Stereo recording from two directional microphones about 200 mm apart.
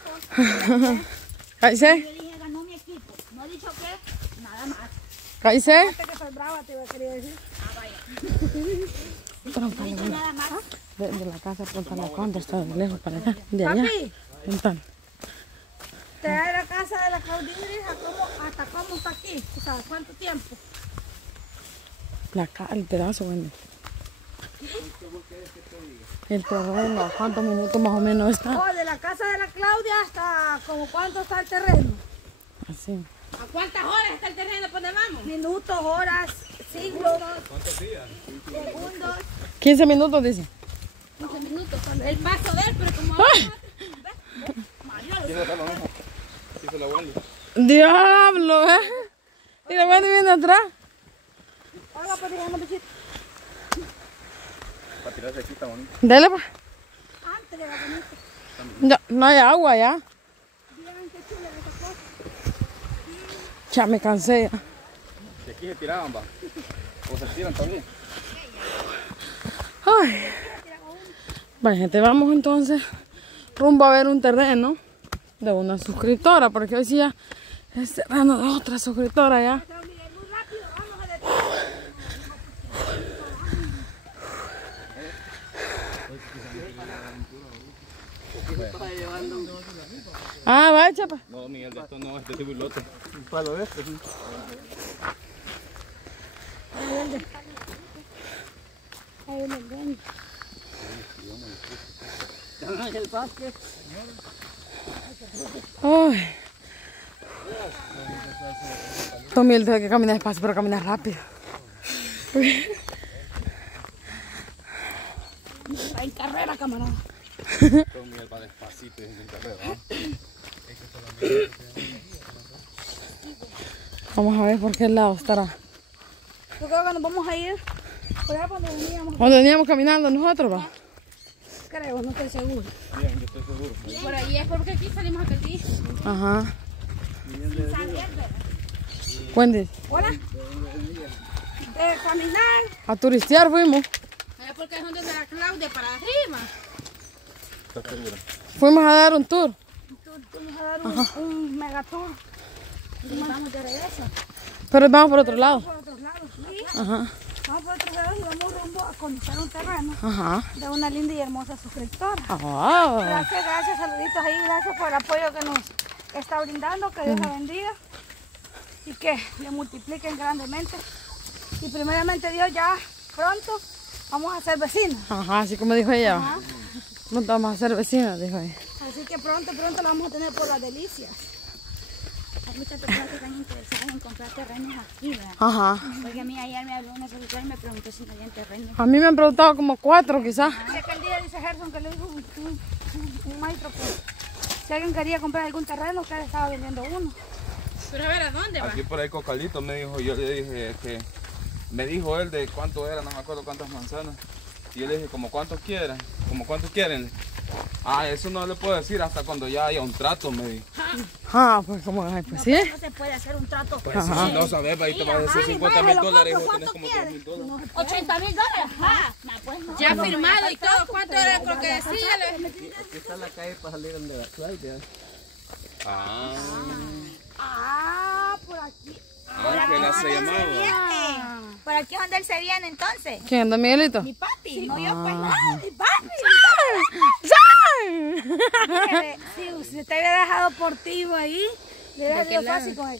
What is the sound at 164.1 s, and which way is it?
Speech, 5° right (ahead or behind).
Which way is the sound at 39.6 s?
30° right (ahead or behind).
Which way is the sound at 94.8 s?
10° right (ahead or behind).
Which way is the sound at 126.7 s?
25° left (ahead or behind).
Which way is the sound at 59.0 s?
15° right (ahead or behind).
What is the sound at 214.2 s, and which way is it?
Speech, 50° left (ahead or behind).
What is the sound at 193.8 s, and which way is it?
Speech, 10° right (ahead or behind).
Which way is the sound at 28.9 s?
5° left (ahead or behind).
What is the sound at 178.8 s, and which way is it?
Speech, 50° left (ahead or behind).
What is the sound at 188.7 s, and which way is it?
Speech, 15° right (ahead or behind).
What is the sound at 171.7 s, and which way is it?
Speech, 15° left (ahead or behind).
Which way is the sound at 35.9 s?
10° left (ahead or behind).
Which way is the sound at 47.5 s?
40° right (ahead or behind).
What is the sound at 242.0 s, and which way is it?
Speech, 25° left (ahead or behind).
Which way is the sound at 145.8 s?
25° left (ahead or behind).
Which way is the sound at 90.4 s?
25° right (ahead or behind).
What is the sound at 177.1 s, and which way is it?
Speech, 5° left (ahead or behind).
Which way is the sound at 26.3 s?
25° right (ahead or behind).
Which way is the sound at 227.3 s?
25° left (ahead or behind).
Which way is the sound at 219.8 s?
55° left (ahead or behind).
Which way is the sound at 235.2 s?
20° left (ahead or behind).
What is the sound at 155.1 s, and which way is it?
Speech, 30° right (ahead or behind).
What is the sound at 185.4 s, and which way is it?
Speech, 20° left (ahead or behind).